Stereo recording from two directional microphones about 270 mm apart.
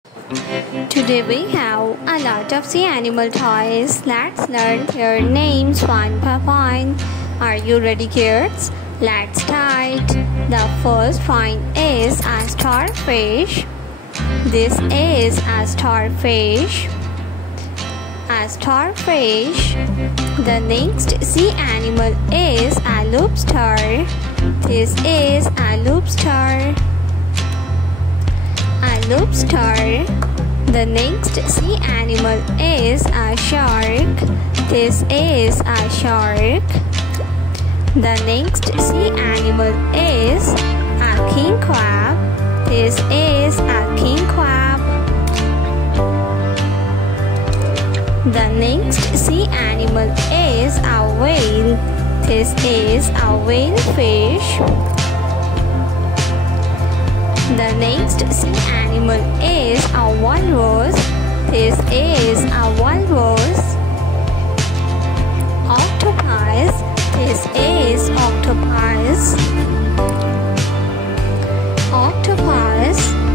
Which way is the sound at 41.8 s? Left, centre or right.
Left.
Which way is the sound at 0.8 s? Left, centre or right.
Left.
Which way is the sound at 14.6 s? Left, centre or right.
Left.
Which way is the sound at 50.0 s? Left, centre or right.
Left.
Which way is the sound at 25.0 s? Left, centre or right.
Left.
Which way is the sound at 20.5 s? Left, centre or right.
Left.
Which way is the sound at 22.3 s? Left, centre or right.
Left.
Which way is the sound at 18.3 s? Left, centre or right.
Left.